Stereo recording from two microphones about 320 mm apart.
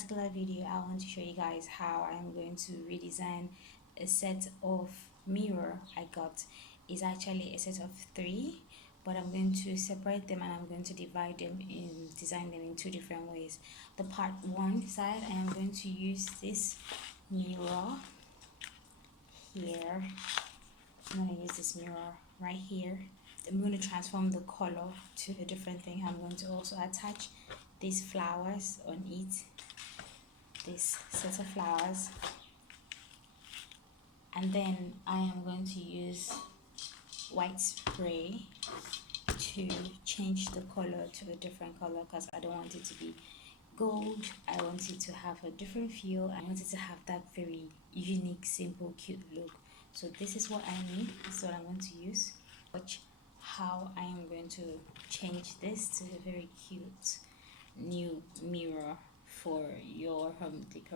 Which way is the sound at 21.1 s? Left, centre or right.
Left.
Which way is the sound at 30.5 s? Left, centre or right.
Left.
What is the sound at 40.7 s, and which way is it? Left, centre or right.
Speech, left.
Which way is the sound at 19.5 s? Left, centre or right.
Left.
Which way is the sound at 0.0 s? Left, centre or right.
Left.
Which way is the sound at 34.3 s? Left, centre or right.
Left.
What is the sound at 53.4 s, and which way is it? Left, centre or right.
Speech, left.